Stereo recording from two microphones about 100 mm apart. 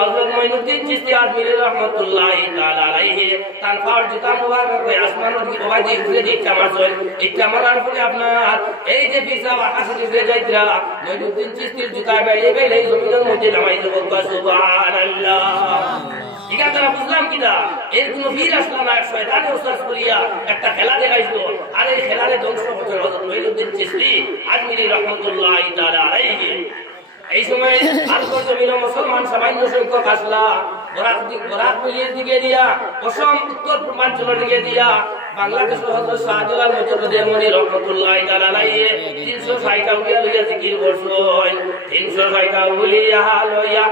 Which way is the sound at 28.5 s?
35° right (ahead or behind).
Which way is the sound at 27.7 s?
40° left (ahead or behind).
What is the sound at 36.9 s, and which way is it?
A man's voice, 35° right (ahead or behind).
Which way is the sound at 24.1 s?
30° right (ahead or behind).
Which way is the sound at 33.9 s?
30° right (ahead or behind).